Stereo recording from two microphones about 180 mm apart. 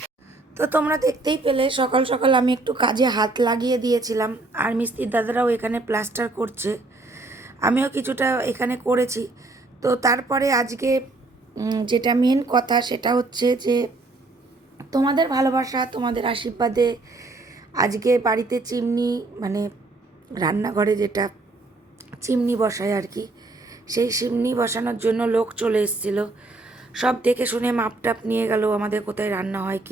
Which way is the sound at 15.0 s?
25° right (ahead or behind).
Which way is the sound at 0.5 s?
10° right (ahead or behind).